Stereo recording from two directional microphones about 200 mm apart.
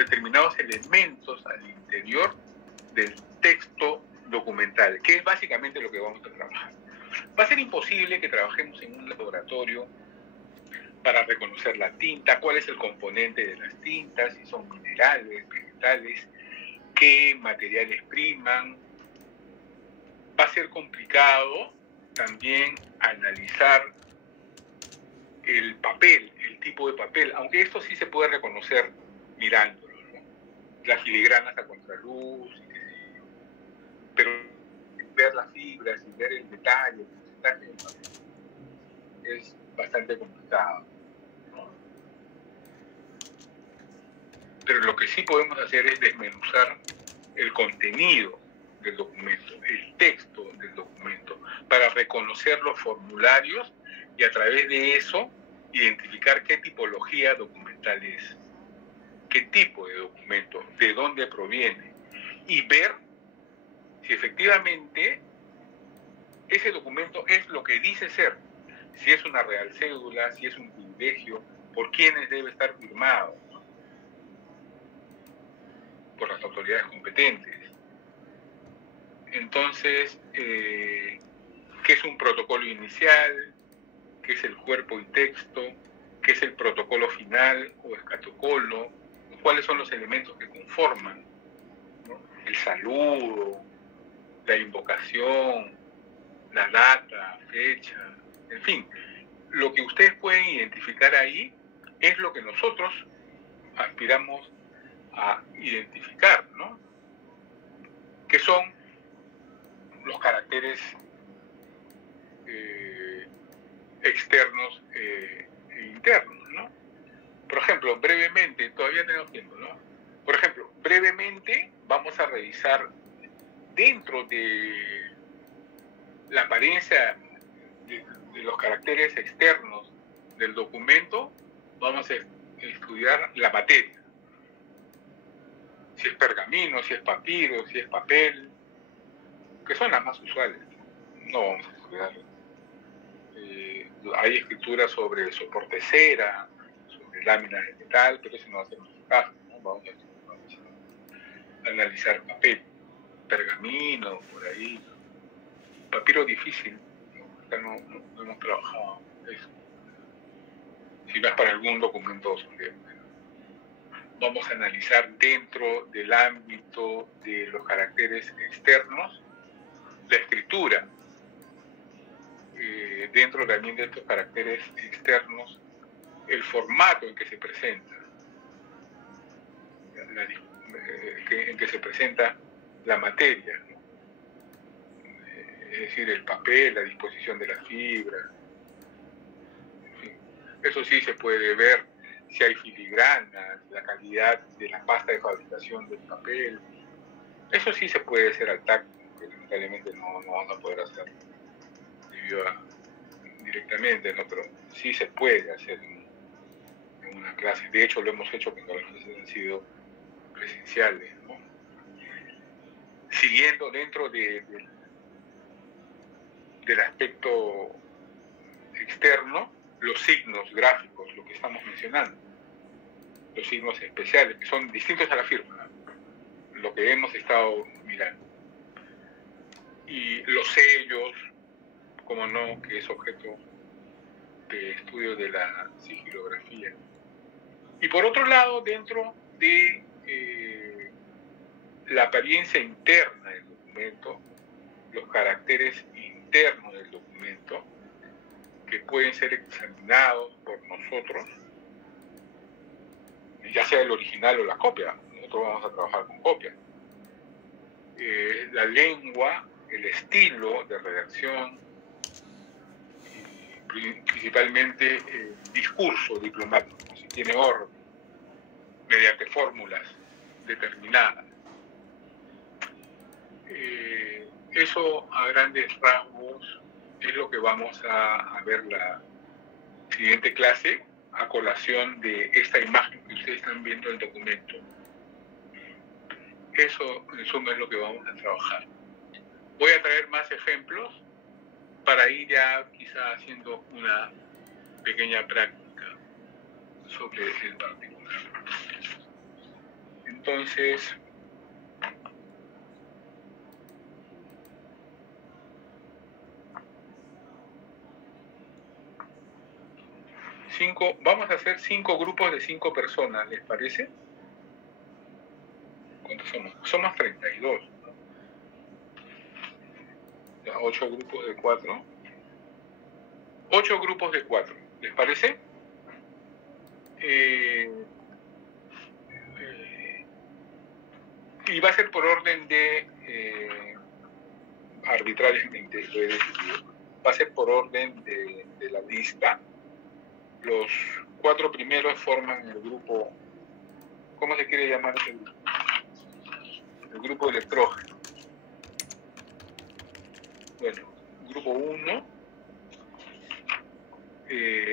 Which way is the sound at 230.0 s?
90° left.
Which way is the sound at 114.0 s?
90° left.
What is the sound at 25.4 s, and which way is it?
A man's voice, 90° left.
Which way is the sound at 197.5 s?
90° left.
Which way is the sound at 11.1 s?
90° left.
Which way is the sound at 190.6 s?
90° left.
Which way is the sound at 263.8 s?
90° left.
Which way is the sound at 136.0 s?
90° left.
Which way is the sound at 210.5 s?
90° left.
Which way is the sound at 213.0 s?
90° left.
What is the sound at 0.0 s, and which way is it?
A man's voice, 90° left.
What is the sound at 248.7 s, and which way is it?
Speech, 90° left.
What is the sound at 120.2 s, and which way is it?
Speech, 90° left.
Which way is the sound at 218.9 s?
90° left.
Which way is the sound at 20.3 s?
90° left.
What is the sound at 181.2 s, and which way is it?
A man's voice, 90° left.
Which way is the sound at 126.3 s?
90° left.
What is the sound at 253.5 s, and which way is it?
Speech, 90° left.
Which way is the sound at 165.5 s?
90° left.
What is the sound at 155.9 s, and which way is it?
A man's voice, 90° left.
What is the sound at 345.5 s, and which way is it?
Coin, 90° left.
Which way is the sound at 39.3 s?
90° left.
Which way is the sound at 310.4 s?
90° left.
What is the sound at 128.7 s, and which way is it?
Speech, 90° left.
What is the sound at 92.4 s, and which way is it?
Speech, 90° left.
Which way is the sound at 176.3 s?
90° left.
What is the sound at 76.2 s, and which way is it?
Speech, 90° left.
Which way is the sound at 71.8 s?
90° left.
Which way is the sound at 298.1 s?
90° left.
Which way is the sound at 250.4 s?
80° left.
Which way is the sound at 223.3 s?
90° left.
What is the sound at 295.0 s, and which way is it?
A man's voice, 90° left.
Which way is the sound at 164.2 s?
90° left.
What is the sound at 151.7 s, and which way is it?
A man's voice, 90° left.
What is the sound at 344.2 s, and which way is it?
Speech, 90° left.